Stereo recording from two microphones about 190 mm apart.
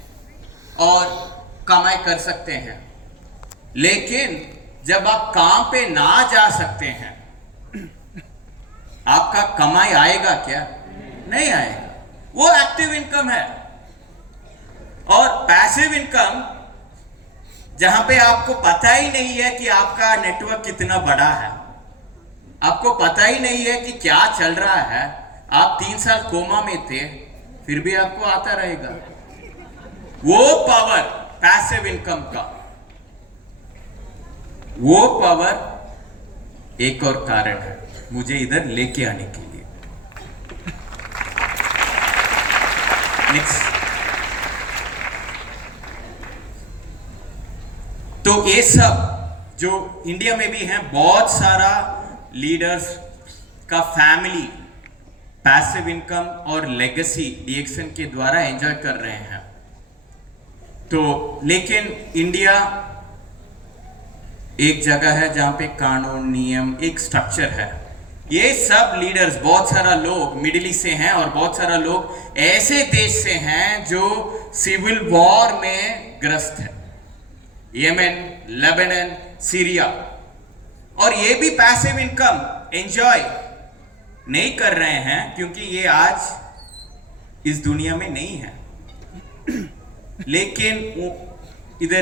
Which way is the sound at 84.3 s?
50° right (ahead or behind).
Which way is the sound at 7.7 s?
60° right (ahead or behind).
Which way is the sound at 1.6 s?
60° right (ahead or behind).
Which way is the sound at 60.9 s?
50° right (ahead or behind).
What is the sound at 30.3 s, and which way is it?
A man's voice, 50° right (ahead or behind).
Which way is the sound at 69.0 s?
50° right (ahead or behind).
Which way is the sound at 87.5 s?
45° right (ahead or behind).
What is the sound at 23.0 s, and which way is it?
A man's voice, 55° right (ahead or behind).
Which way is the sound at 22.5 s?
55° right (ahead or behind).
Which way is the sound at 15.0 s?
55° right (ahead or behind).